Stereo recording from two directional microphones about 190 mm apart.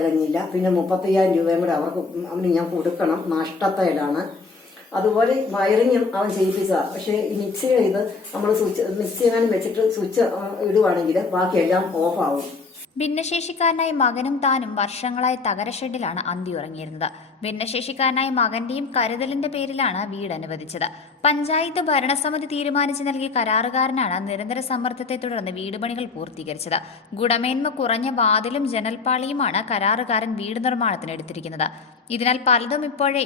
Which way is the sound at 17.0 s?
30° left (ahead or behind).